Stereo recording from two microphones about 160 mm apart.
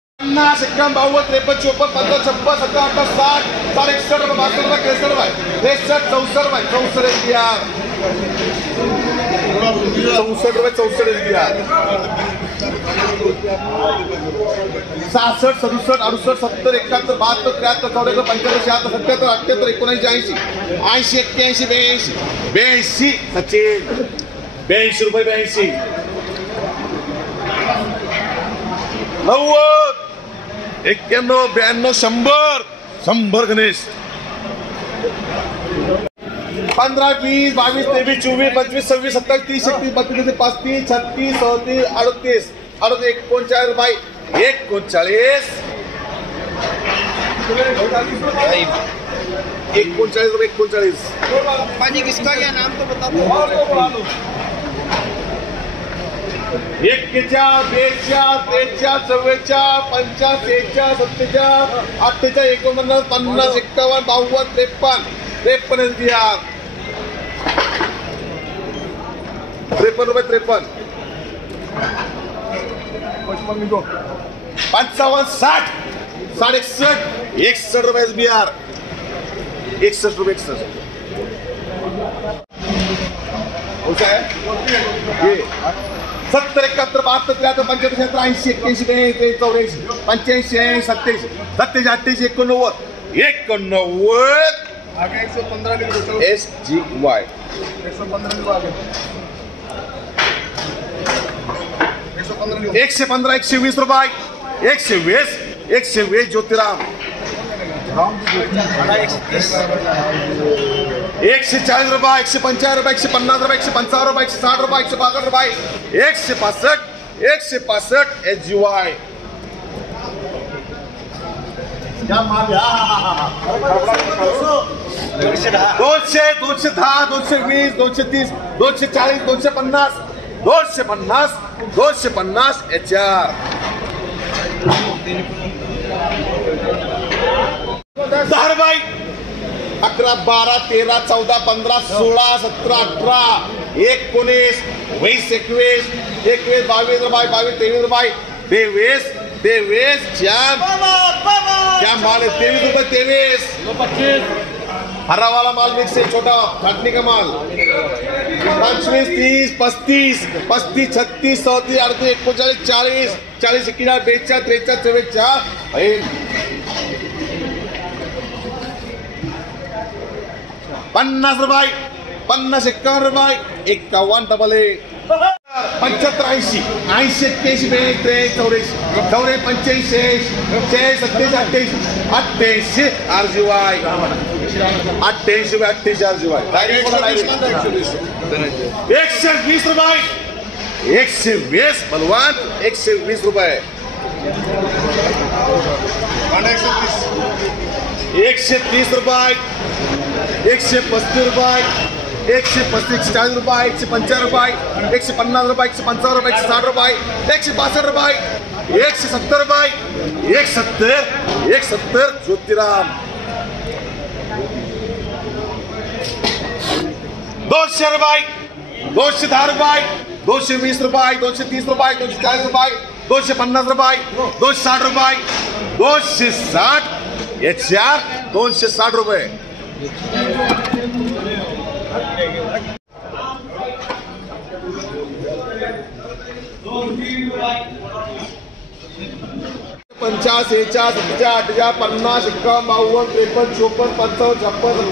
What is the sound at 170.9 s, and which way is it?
A man's voice, 40° left (ahead or behind).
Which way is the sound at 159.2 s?
45° left (ahead or behind).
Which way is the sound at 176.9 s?
30° left (ahead or behind).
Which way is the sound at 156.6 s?
45° left (ahead or behind).